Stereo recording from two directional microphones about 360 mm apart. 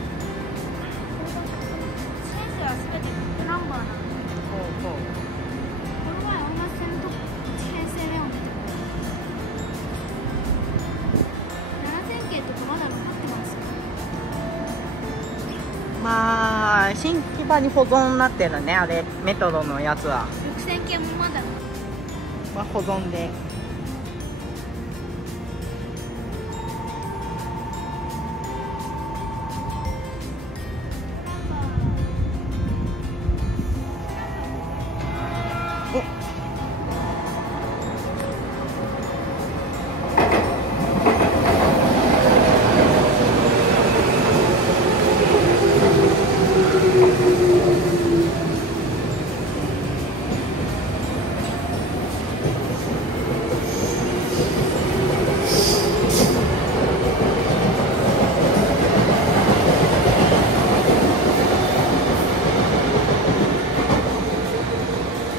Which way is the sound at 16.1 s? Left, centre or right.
Centre.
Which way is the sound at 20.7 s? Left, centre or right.
Right.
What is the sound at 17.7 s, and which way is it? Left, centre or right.
Speech, centre.